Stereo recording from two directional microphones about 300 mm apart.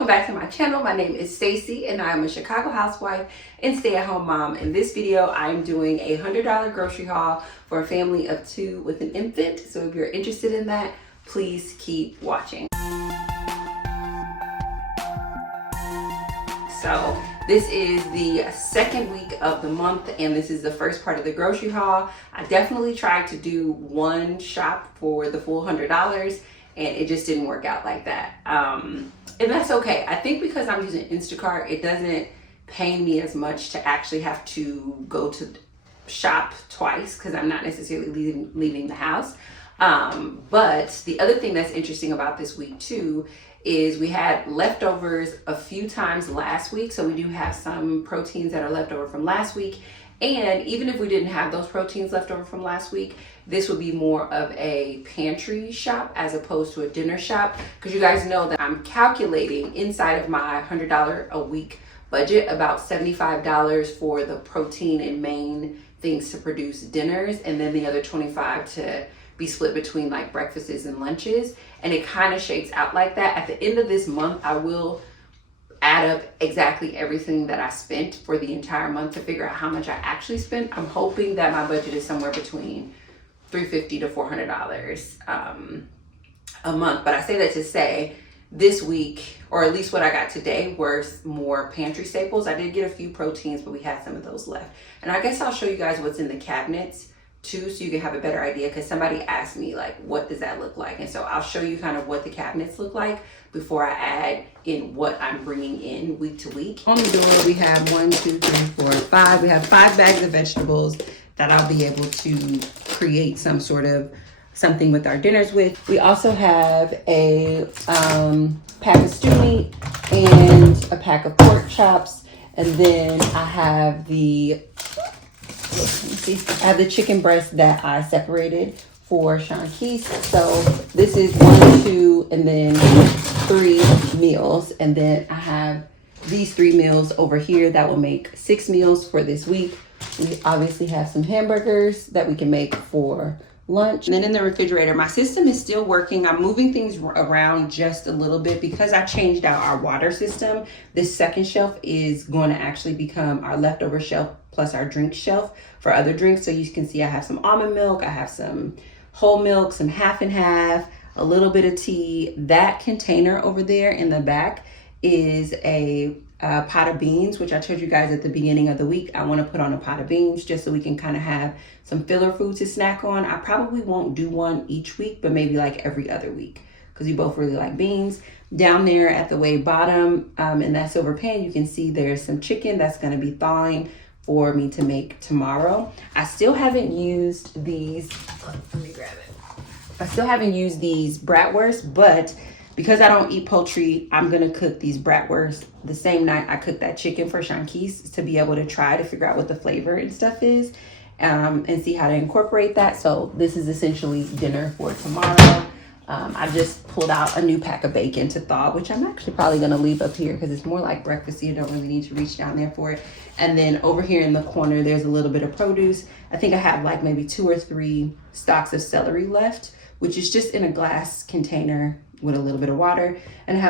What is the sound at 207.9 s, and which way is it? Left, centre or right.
Speech, left.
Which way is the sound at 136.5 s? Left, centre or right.
Right.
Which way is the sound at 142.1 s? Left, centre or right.
Centre.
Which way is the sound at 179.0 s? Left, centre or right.
Left.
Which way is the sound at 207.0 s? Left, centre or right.
Centre.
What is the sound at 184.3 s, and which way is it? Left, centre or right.
Speech, left.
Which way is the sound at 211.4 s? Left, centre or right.
Left.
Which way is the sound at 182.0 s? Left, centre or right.
Left.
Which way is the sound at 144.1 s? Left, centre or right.
Centre.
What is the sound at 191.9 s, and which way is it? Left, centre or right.
Speech, left.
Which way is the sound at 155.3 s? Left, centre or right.
Left.